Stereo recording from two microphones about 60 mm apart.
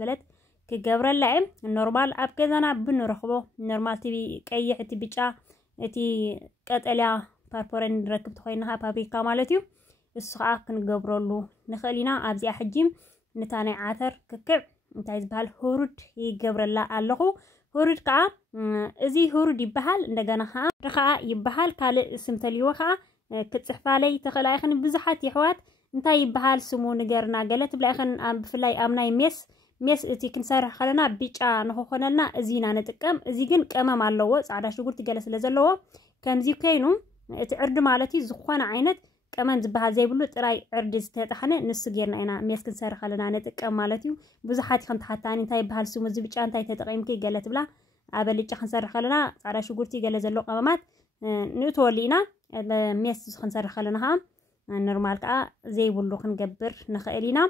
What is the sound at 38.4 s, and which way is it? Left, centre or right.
A woman's voice, left.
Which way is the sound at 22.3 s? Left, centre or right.
Left.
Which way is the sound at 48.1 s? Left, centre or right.
Left.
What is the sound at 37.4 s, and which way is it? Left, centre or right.
Speech, left.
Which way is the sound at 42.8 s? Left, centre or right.
Left.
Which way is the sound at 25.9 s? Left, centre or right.
Left.